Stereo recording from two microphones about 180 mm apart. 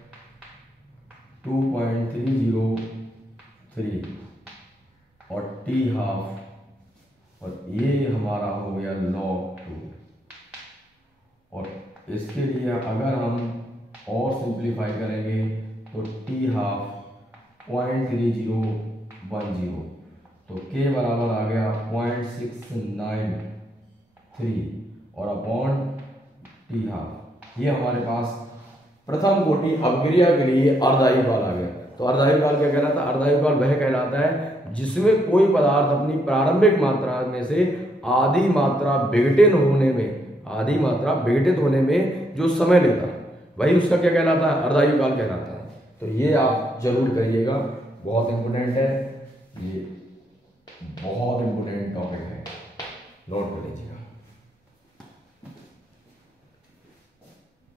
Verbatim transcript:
Two point three zero three और T half, और ये हमारा हो गया लॉग टू। और इसके लिए अगर हम और सिंप्लीफाई करेंगे तो T half point three zero one zero, तो के बराबर आ गया पॉइंट सिक्स नाइन थ्री और अपॉन टी हाफ। ये हमारे पास प्रथम कोटि अभिक्रिया के लिए अर्धायुकाल आ गया। तो अर्धायुकाल क्या कहलाता है? अर्धायुकाल वह कहलाता है जिसमें कोई पदार्थ अपनी प्रारंभिक मात्रा में से आधी मात्रा विघटित होने में आधी मात्रा विघटित होने में जो समय लेता है वही उसका क्या कहलाता है? अर्धायुकाल कहलाता है। तो ये आप जरूर करिएगा, बहुत इंपोर्टेंट है, ये बहुत इंपोर्टेंट टॉपिक है, नोट कर लीजिएगा।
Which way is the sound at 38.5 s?
5° left (ahead or behind).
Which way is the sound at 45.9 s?
15° left (ahead or behind).